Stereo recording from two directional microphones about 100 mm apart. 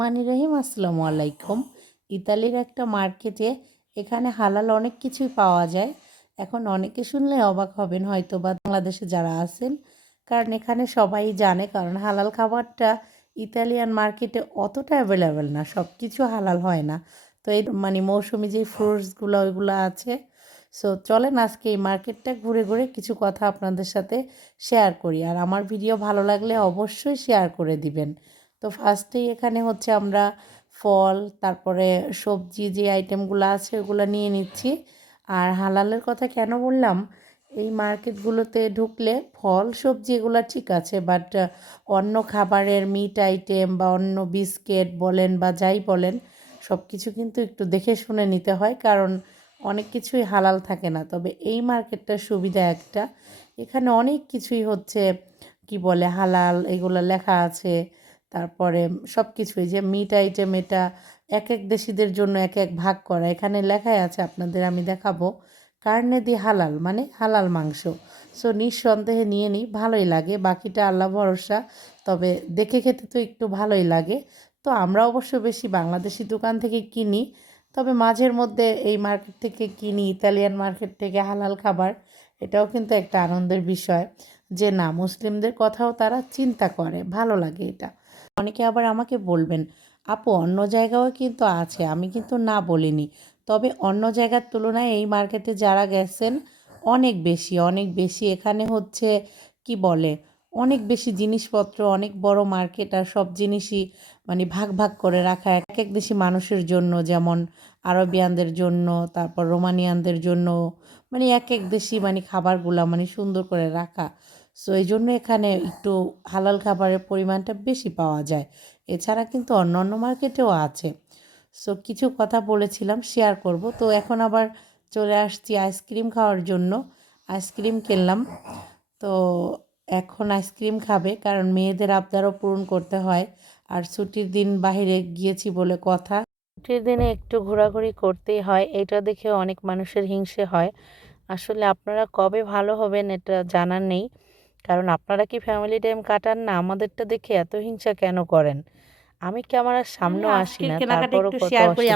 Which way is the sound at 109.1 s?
45° right (ahead or behind).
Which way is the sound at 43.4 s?
35° right (ahead or behind).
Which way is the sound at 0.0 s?
45° right (ahead or behind).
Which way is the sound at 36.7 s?
30° right (ahead or behind).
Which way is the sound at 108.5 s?
35° right (ahead or behind).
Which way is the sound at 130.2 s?
45° right (ahead or behind).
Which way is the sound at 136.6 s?
5° right (ahead or behind).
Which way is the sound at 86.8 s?
35° right (ahead or behind).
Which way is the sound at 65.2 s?
35° right (ahead or behind).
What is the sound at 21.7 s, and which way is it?
A woman's voice, 35° right (ahead or behind).